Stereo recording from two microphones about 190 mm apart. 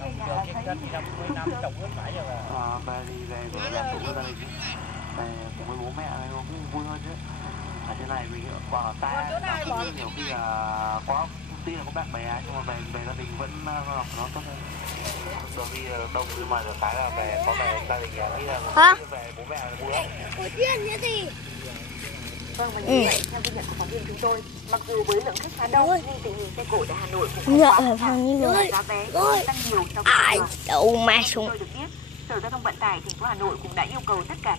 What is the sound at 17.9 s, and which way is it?
Speech, 45° right (ahead or behind).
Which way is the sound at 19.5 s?
45° right (ahead or behind).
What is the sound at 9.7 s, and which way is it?
Speech, 5° right (ahead or behind).